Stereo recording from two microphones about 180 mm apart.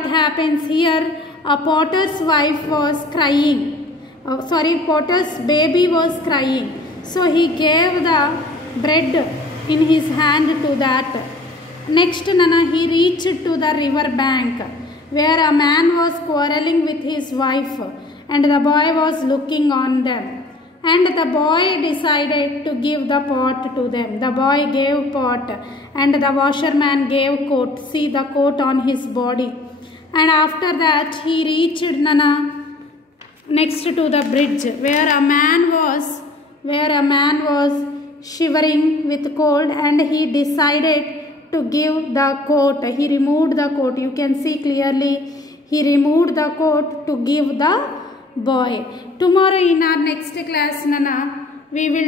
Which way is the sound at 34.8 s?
45° left (ahead or behind).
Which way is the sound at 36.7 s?
30° left (ahead or behind).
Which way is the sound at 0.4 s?
25° left (ahead or behind).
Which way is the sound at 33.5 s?
35° left (ahead or behind).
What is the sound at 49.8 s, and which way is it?
A woman's voice, 60° left (ahead or behind).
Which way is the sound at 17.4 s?
25° left (ahead or behind).